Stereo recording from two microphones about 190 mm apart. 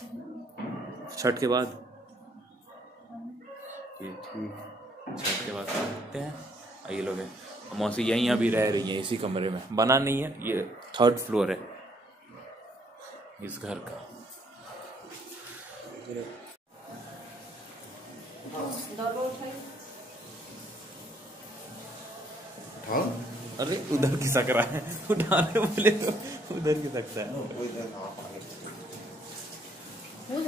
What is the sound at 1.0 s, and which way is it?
Speech, 15° right (ahead or behind).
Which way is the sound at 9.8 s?
15° right (ahead or behind).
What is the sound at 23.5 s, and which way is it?
A man's voice, 20° right (ahead or behind).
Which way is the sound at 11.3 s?
5° right (ahead or behind).